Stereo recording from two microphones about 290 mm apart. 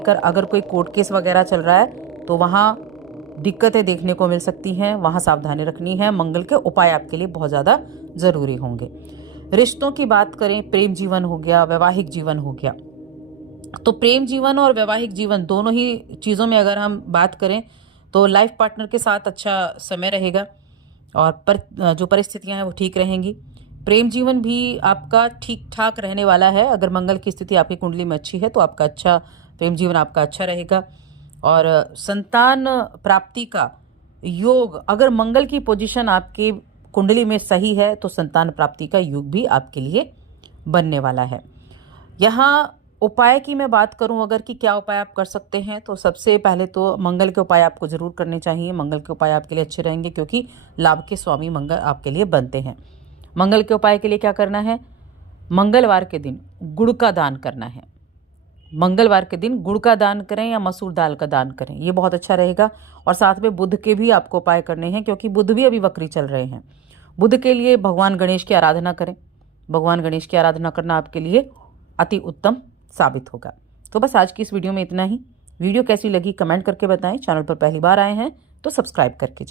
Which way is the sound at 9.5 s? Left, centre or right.
Centre.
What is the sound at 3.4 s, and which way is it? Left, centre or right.
A woman's voice, centre.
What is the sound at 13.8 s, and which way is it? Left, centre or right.
A woman's voice, centre.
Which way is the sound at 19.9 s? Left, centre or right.
Centre.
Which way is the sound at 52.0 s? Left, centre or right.
Centre.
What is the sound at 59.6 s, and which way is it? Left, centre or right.
A woman's voice, centre.